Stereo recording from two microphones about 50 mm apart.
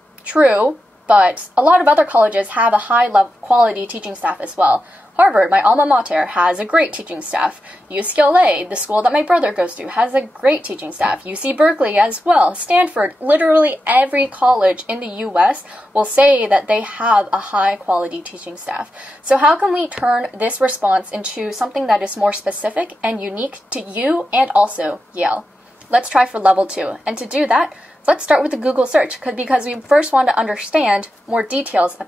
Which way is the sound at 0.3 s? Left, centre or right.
Right.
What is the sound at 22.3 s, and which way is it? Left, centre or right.
A woman's voice, right.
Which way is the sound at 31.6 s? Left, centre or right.
Right.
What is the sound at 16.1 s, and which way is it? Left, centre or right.
A woman's voice, right.